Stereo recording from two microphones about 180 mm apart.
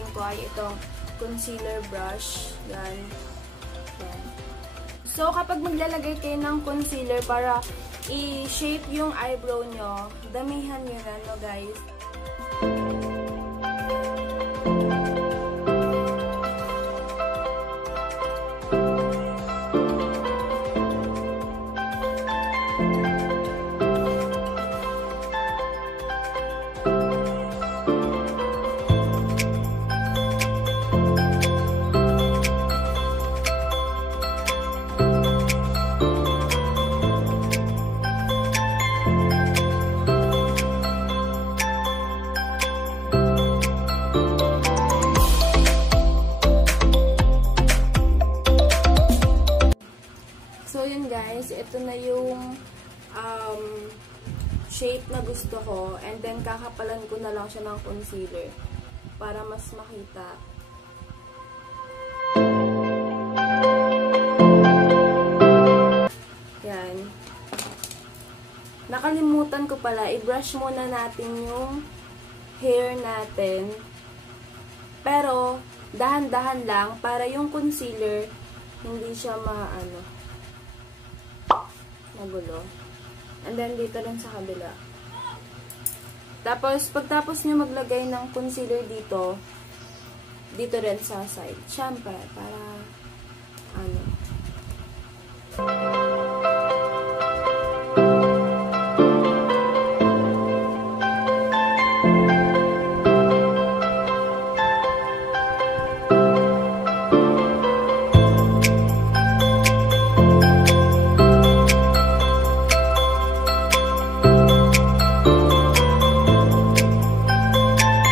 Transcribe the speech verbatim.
ko ay itong concealer brush. Yan. Yan. So, kapag maglalagay kayo ng concealer para i-shape yung eyebrow nyo, damihan nyo na, no guys? So, yun guys, ito na yung um, shape na gusto ko. And then, kakapalan ko na lang siya ng concealer para mas makita. Yan. Nakalimutan ko pala, i-brush muna natin yung hair natin. Pero, dahan-dahan lang para yung concealer hindi siya maano magulo. And then, dito rin sa kabila. Tapos, pagtapos nyo maglagay ng concealer dito, dito rin sa side. Siyempre, para, ano.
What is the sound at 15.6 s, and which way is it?
Music, centre (ahead or behind).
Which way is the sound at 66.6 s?
10° right (ahead or behind).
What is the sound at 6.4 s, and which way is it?
Music, 10° right (ahead or behind).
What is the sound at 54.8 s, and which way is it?
A woman's voice, 10° right (ahead or behind).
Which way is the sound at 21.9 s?
Centre (ahead or behind).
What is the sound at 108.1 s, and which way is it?
Music, centre (ahead or behind).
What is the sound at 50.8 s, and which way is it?
A woman's voice, 15° right (ahead or behind).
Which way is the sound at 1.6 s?
Centre (ahead or behind).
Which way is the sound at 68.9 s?
10° right (ahead or behind).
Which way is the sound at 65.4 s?
Centre (ahead or behind).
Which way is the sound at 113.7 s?
Centre (ahead or behind).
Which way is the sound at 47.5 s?
Centre (ahead or behind).